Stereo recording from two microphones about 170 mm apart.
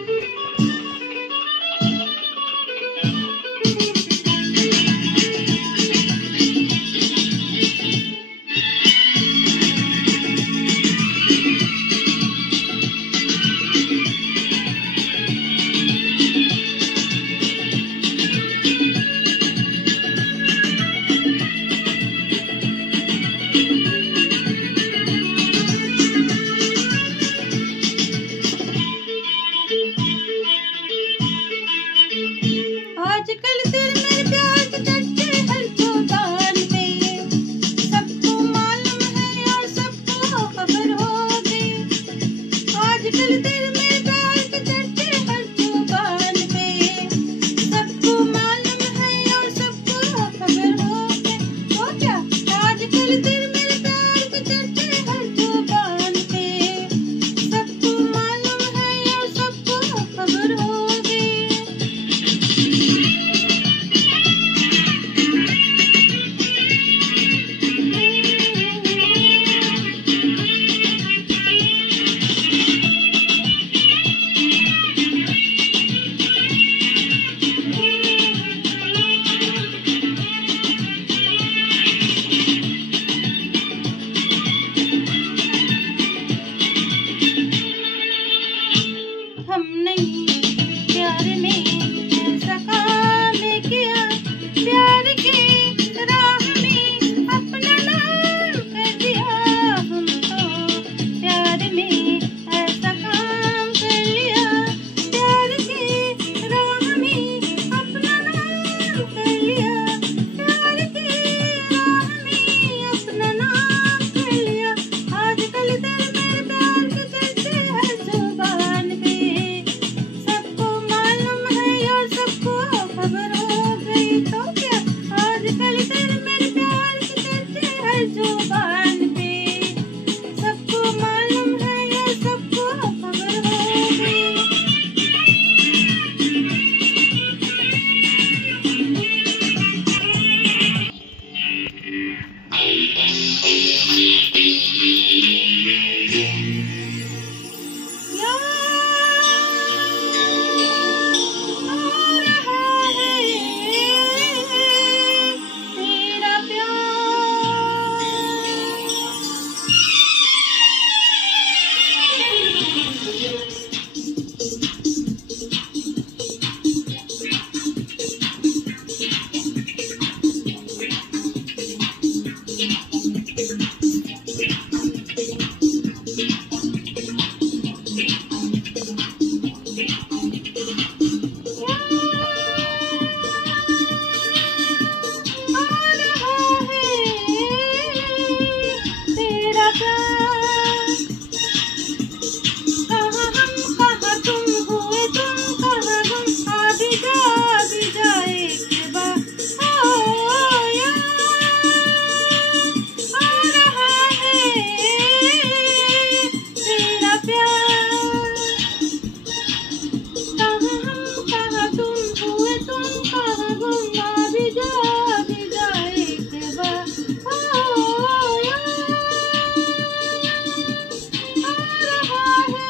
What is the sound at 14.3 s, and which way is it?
Music, 55° right (ahead or behind).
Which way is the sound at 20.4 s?
40° right (ahead or behind).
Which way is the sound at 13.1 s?
35° right (ahead or behind).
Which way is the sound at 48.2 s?
25° right (ahead or behind).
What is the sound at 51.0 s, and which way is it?
Music, 65° right (ahead or behind).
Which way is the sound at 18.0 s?
50° right (ahead or behind).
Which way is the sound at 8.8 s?
50° right (ahead or behind).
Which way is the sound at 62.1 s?
45° right (ahead or behind).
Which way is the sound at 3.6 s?
55° right (ahead or behind).